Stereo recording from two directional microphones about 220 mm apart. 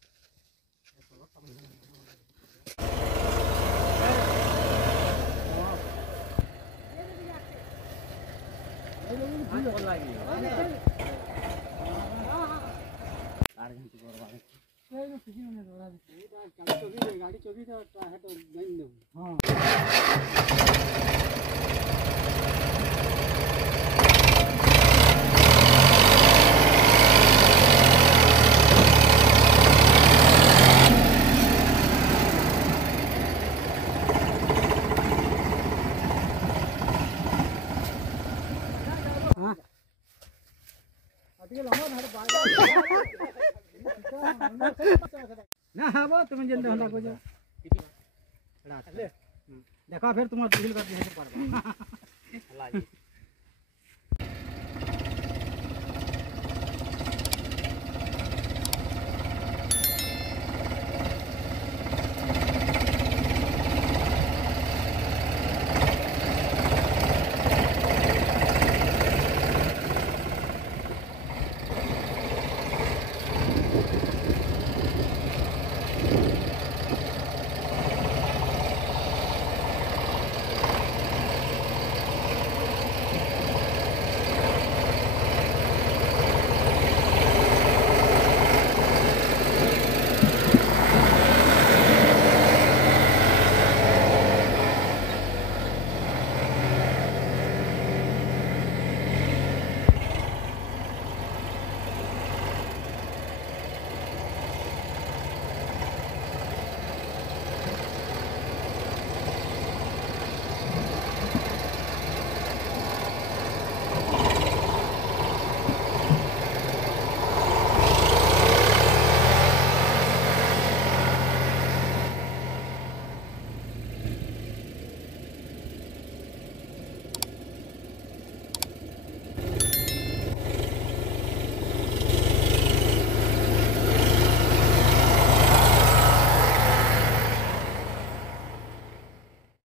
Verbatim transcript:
गाड़ी चौबी है तो नहीं हाँ ना हबो तुम जल्दी होला को जा ले देखा फिर तुम ढील कर दिया पड़बा हला जी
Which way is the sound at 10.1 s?
40° right (ahead or behind).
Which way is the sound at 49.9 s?
75° right (ahead or behind).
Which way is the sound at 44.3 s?
85° right.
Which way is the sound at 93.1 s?
45° right (ahead or behind).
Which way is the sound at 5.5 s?
45° right (ahead or behind).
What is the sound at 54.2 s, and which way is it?
Vehicle, 25° right (ahead or behind).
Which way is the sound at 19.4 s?
35° right (ahead or behind).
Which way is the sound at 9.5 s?
60° right (ahead or behind).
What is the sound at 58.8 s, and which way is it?
Jackhammer, 25° right (ahead or behind).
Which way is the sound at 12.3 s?
60° right (ahead or behind).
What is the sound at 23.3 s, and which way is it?
Vehicle, 30° right (ahead or behind).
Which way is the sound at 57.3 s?
25° right (ahead or behind).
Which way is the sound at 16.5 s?
50° right (ahead or behind).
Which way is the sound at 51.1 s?
80° right.